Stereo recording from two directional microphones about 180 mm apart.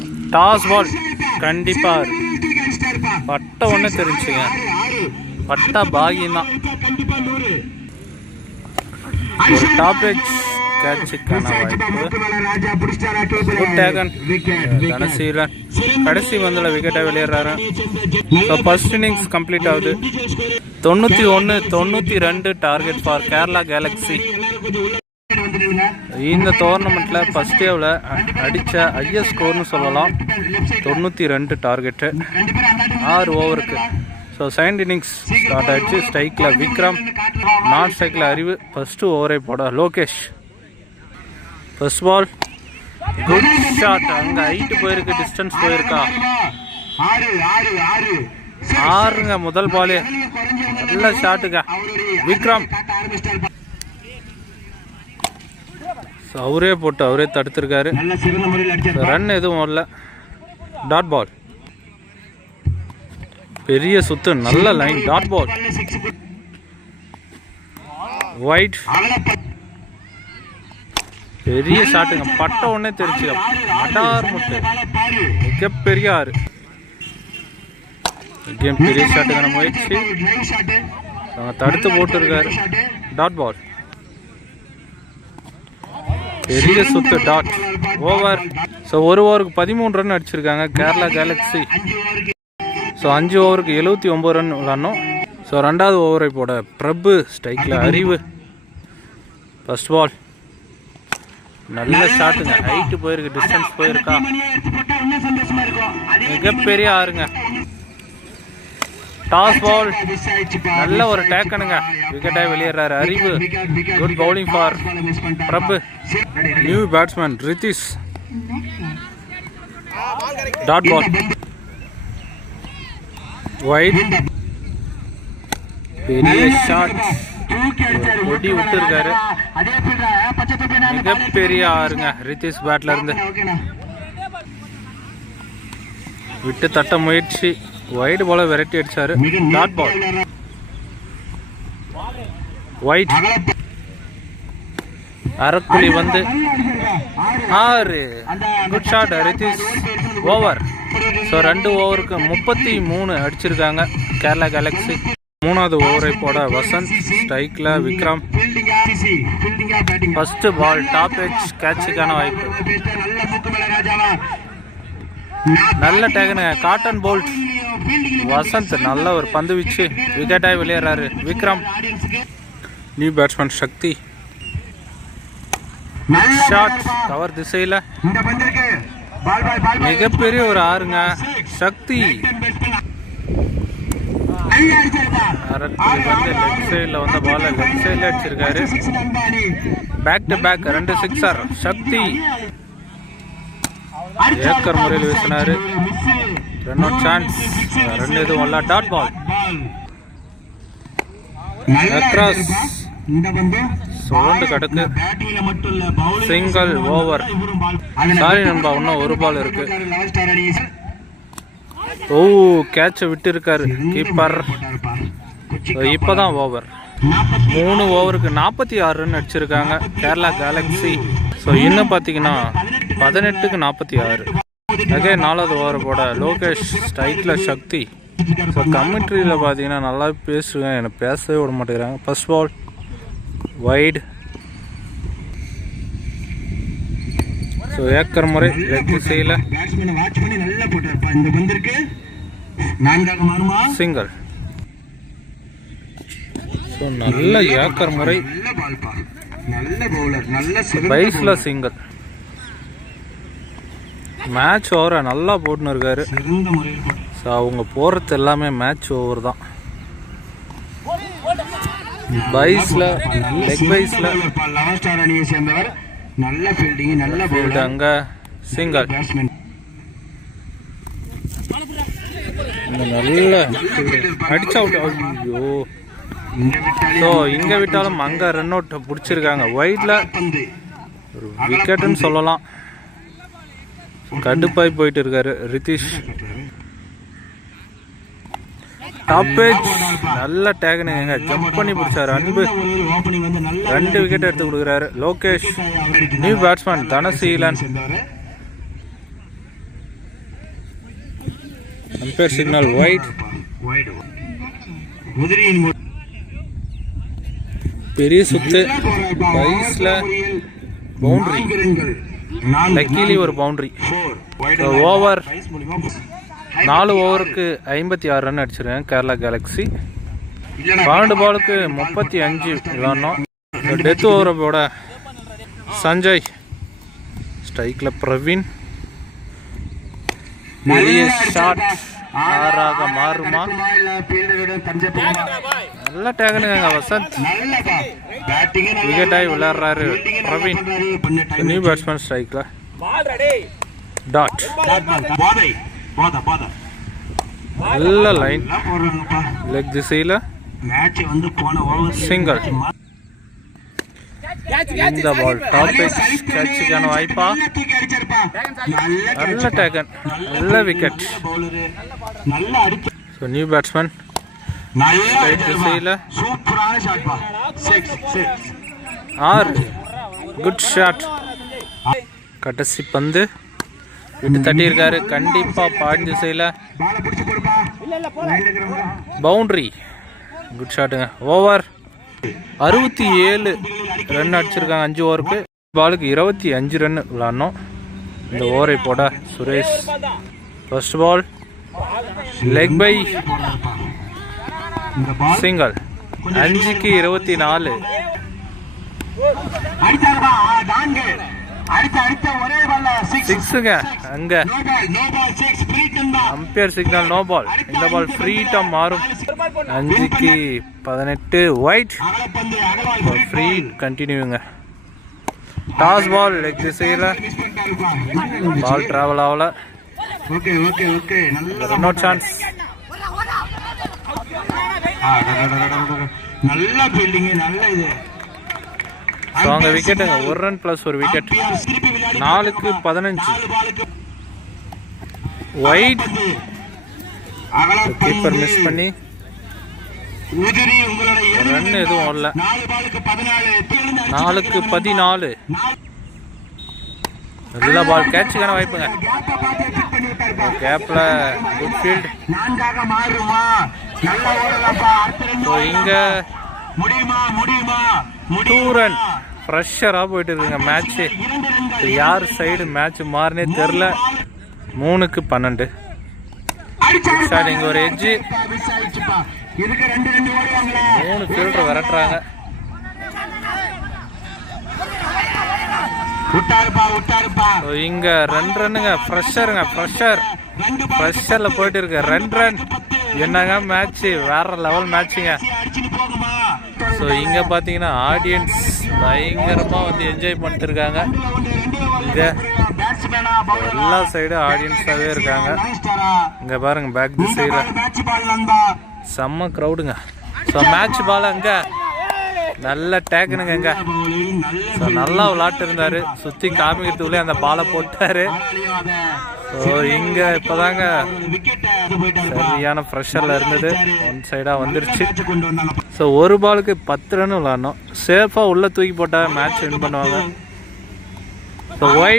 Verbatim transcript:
Toss பால் கண்டிப்பாக இருக்குது. பட்டை ஒன்று தெரிஞ்சுங்க, பட்டா பாகியம்தான். ஒரு டாப் எட்ஜ் கேட்சுக்கான வாய்ப்பு. தனசீலன் கடைசி பந்தில் விக்கெட்டை வெளியேறாரு. ஸோ ஃபர்ஸ்ட் இன்னிங்ஸ் கம்ப்ளீட் ஆகுது. தொண்ணூற்றி ஒன்று தொண்ணூற்றி ரெண்டு டார்கெட் ஃபார் கேரளா கேலக்ஸி. இந்த டோர்னமெண்ட்டில் ஃபர்ஸ்ட் டேவில் அடித்த ஹையஸ்ட் ஸ்கோர்னு சொல்லலாம். தொண்ணூற்றி ரெண்டு டார்கெட்டு ஆறு ஓவருக்கு. ஸோ செகண்ட் இன்னிங்ஸ் ஸ்டார்ட் ஆகிடுச்சு. ஸ்ட்ரைக்கில் விக்ரம், நான் ஸ்ட்ரைக்கில் அறிவு. ஃபஸ்ட்டு ஓவரை போட Lokesh. First ball good shot. அங்கே ஹைட்டு போயிருக்கு, டிஸ்டன்ஸ் போயிருக்கா. ஆறுங்க முதல் பாலே, நல்ல ஷாட்டுங்க விக்ரம். ஸோ அவரே போட்டு அவரே தடுத்துருக்காரு. ரன் எதுவும் வரல. டாட் பால், பெரிய சுத்து, நல்ல லைன். டாட் பால், ஒயிட், பெரிய ஷாட்டுங்க. பட்ட ஒன்னே தெரிச்சு அடார் முட்டு, மிகப்பெரிய ஆறு. கேம் பெரிய ஷாட்டுங்க. நம்ம முயற்சி தடுத்து போட்டுருக்காரு. டாட் பால், பெரிய சுத்து. Dot over. ஸோ ஒரு ஓவருக்கு பதிமூணு ரன் அடிச்சிருக்காங்க கேரளா கேலக்ஸி. ஸோ அஞ்சு ஓவருக்கு எழுபத்தி ஒம்பது ரன் விளாடணும். ஸோ ரெண்டாவது ஓவரை போட பிரபு. ஸ்ட்ரைக்கில் அறிவு. ஃபர்ஸ்ட் பால் நல்ல ஷாட்டுங்க, ஹைட்டு போயிருக்கு, டிஸ்டன்ஸ் போயிருக்கா. மிகப்பெரிய ஆறுங்க. டாஸ் பால், நல்ல ஒரு டேக்கனுங்க, விக்கெட்டாக வெளியேறாரு அறிவு. Good bowling for Prabhu. New batsman Rithish. Dot ball, white, பெரிய ஷாட், கொடி விட்டுருக்காரு. மிகப்பெரிய ஆறுங்க ரித்திஷ் பேட்ல இருந்து. விட்டு தட்ட முயற்சி, வைட் பால விரட்டி அடிச்சாரு. டாட் பால், வைட், அரக்குழி வந்து ஆறு. Good shot Rithish. Over. So ரெண்டு ஓவருக்கு முப்பத்தி மூணு அடிச்சிருக்காங்க கேரளா கேலக்ஸி. மூணாவது ஓவரை போட வசந்த். ஸ்ட்ரைக்கில் Vikram. First ball top edge கேட்சுக்கான வாய்ப்பு. நல்ல டேகனு காட்டன் போல்ட். வசந்த் நல்ல ஒரு பந்து வீச்சு, விக்கெட்டாக வெளியேறாரு விக்ரம். நியூ பேட்ஸ்மேன் சக்தி. ஷாட் கவர் திசையில், மிகப்பெரிய ஒரு ஆறுங்க சக்தி. வந்து லெஃப்ட் சைடில் வந்த பால லெஃப்ட் சைடில் அடிச்சிருக்காரு. பேக் டு பேக் ரெண்டு சிக்ஸர் சக்தி. ஏக்கர் முறையில் வீசினாரு. ரன் அவுட் சான்ஸ், ரெண்டு எதுவும் வரல. Dot ball, across, சோண்டு கடக்கு, single over. Sorry நண்பா, இன்னும் ஒரு பால் இருக்கு. ஓ, கேட்ச விட்டு இருக்காரு கீப்பர். இப்பதான் ஓவர். மூணு ஓவருக்கு நாற்பத்தி ஆறு ரன் அடிச்சிருக்காங்க கேரளா கேலக்ஸி. ஸோ இன்னும் பார்த்தீங்கன்னா பதினெட்டுக்கு நாற்பத்தி ஆறு. அதே நாலாவது ஓவர் போட லோகேஷ். ஸ்ட்ரைக்கில் சக்தி. ஸோ கமெண்ட்ரியில் பார்த்தீங்கன்னா நல்லா பேசுவேன், எனக்கு பேசவே விட மாட்டேங்கிறாங்க. First ball wide. So acre முறை லெக் திசையில் சிங்கிள். ஸோ நல்ல ஏக்கர் முறை பைஸ்ல சிங்கிள். மேட்ச் ஓவரை நல்லா போட்டுன்னு இருக்காரு. ஸோ அவங்க போகிறது எல்லாமே மேட்ச் ஓவர் தான். பைஸ்ல லெக் பைஸ்ல நல்ல ஃபீல்டிங், நல்ல ஃபீல்ட். அங்கே சிங்கிள். நல்ல அடிச்சு அவுட். ஐயோ, ஸோ இங்கே விட்டாலும் அங்கே ரன் அவுட் பிடிச்சிருக்காங்க. ஒயிட்ல ஒரு விக்கெட்டுன்னு சொல்லலாம். கடுப்பாய் போயிட்டு இருக்காரு ரிதீஷ். டாப் பேஜ் நல்ல டேக்னுங்க, ஜம்ப் பண்ணி பிடிச்சாரு அன்பு. ரெண்டு விக்கெட் எடுத்து கொடுக்குறாரு Lokesh. New batsman Dhanaseelan. Ampere signal white. பெரிய சுத்து பைஸ்ல பவுண்டரி, லக்கிலி ஒரு பவுண்டரி. ஓவர் நாலு ஓவருக்கு ஐம்பத்தி ஆறு ரன் அடிச்சிருக்கேன் கேரளா கேலக்ஸி. பன்னெண்டு பாலுக்கு முப்பத்தி அஞ்சு விளாடணும். டெத் ஓவரோட சஞ்சய், ஸ்ட்ரைக்ல பிரவீன். பெரிய ஷாட் ஆறாக மாறுமா? நல்ல டேகனுங்க Vasanth. விக்கெட்டாய் விளையாடுறாரு Praveen. New batsman ஸ்ட்ரைக்ல dot. நல்ல லைன் லெக் திசையில சிங்கிள். இந்த பால் டாப் கேட்சுக்கான வாய்ப்பா? நல்ல டேக்கன், நல்ல விக்கெட். ஸோ நியூ பேட்ஸ்மேன் திசையில ஆர் குட் ஷாட். கடைசி பந்து விட்டு தட்டி இருக்காரு. கண்டிப்பா பாயிண்ட் திசையில பவுண்டரி. குட் ஷாட்டுங்க. ஓவர் அறுபத்தி ஏழு ரன் அடிச்சிருக்காங்க அஞ்சு ஓவருக்கு. பாலுக்கு இருபத்தி அஞ்சு ரன் விளாடணும். இந்த ஓவரை போட Suresh. First ball leg by single. அஞ்சுக்கு இருபத்தி நாலு. சிக்ஸுங்க. அங்க அம்பையர் சிக்னல் நோ பால். இந்த பால் ஃப்ரீட்டா மாறும். அஞ்சுக்கு பதினெட்டு ஒயிட். ஃப்ரீ கண்டினியூங்க. டாஸ் பால் லெக் திசையில பால் டிராவல் ஆகல. No chance. நல்ல ஃபீல்டிங், நல்ல இது. ஸோ அங்கே விக்கெட்டுங்க. ஒரு ரன் பிளஸ் ஒரு விக்கெட். நாலுக்கு பதினஞ்சு ஒயிட். கீப்பர் மிஸ் பண்ணி ரன் எதுவும் வரல. நாலுக்கு பதினாலு. நல்ல பால் கேட்சுக்கான வாய்ப்புங்க. கேப்ல குட் ஃபீல்ட். இங்க டூ ரன் ப்ரெஷரா போயிட்டு இருக்குங்க மேட்ச். யார் சைடு மேட்ச் மாறினே தெரியல. மூணுக்கு பன்னெண்டு. இங்க ஒரு எட்ஜ். மூணு ஃபீல்டர் விரட்டுறாங்க. இங்க ரன் ரன்னுங்க. ப்ரெஷருங்க. ப்ரெஷர் ப்ரெஷர்ல போயிட்டு இருக்கு. Run run. என்னங்க மேட்ச், வேற லெவல் மேட்சுங்க. ஸோ இங்க பாத்தீங்கன்னா ஆடியன்ஸ் பயங்கரமா வந்து என்ஜாய் பண்ணிட்டு இருக்காங்க. இங்க எல்லா சைடும் ஆடியன்ஸாவே இருக்காங்க. இங்க பாருங்க பேக் திசையில செம்ம கிரௌடுங்க. ஸோ மேட்ச் பால் அங்க நல்ல டேக்குனுங்க. இங்க ஸோ நல்லா விளாட்டு இருந்தாரு. சுத்தி காமிக்கிறதுக்குள்ளே அந்த பாலை போட்டாரு. ஸோ இங்க இப்பதாங்க சரியான ப்ரெஷர்ல இருந்தது. ஒன் சைடா வந்துருச்சு. ஸோ ஒரு பாலுக்கு பத்து ரன் விளாடணும். சேஃபா உள்ள தூக்கி போட்டா மேட்ச் வின் பண்ணுவாங்க. So white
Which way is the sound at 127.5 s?
30° left (ahead or behind).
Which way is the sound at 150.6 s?
55° left (ahead or behind).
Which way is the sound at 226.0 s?
5° left (ahead or behind).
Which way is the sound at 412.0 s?
40° left (ahead or behind).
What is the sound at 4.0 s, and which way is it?
Speech, 60° left (ahead or behind).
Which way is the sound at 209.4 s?
50° left (ahead or behind).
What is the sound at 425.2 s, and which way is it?
A man's voice, 30° left (ahead or behind).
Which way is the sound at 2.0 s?
65° left (ahead or behind).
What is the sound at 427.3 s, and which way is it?
Speech, 35° left (ahead or behind).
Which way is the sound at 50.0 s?
55° left (ahead or behind).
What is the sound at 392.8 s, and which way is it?
Speech, 10° left (ahead or behind).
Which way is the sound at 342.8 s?
40° right (ahead or behind).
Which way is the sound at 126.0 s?
75° left (ahead or behind).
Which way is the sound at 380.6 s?
5° left (ahead or behind).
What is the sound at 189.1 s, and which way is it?
Speech, 55° left (ahead or behind).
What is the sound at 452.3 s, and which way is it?
A man's voice, 10° right (ahead or behind).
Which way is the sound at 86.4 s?
50° left (ahead or behind).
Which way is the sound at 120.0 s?
55° left (ahead or behind).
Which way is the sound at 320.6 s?
55° left (ahead or behind).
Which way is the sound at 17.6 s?
35° left (ahead or behind).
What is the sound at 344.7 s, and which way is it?
Speech, 35° left (ahead or behind).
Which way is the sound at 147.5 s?
5° left (ahead or behind).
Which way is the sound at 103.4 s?
30° left (ahead or behind).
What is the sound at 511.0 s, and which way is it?
A man's voice, 35° left (ahead or behind).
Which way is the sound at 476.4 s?
30° left (ahead or behind).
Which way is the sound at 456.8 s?
30° left (ahead or behind).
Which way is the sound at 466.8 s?
30° left (ahead or behind).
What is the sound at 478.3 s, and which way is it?
Speech, 35° left (ahead or behind).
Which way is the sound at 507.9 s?
10° left (ahead or behind).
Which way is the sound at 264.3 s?
40° left (ahead or behind).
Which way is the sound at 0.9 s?
60° left (ahead or behind).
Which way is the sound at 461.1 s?
30° left (ahead or behind).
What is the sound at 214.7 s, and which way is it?
Music, 45° left (ahead or behind).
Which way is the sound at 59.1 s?
5° left (ahead or behind).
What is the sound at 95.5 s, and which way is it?
Speech, 5° left (ahead or behind).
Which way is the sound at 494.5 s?
90° left.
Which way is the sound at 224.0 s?
40° left (ahead or behind).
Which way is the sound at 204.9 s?
60° left (ahead or behind).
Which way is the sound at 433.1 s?
35° left (ahead or behind).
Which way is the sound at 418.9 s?
10° left (ahead or behind).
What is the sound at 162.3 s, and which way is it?
A man's voice, 55° left (ahead or behind).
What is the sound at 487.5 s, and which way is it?
Speech, centre (ahead or behind).